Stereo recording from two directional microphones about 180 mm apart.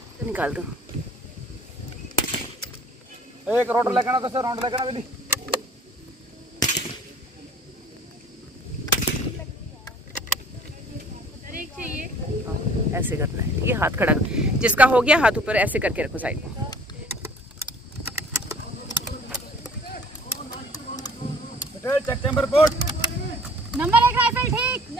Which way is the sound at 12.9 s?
10° right (ahead or behind).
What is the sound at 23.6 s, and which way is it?
Speech, 10° right (ahead or behind).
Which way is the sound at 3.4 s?
10° right (ahead or behind).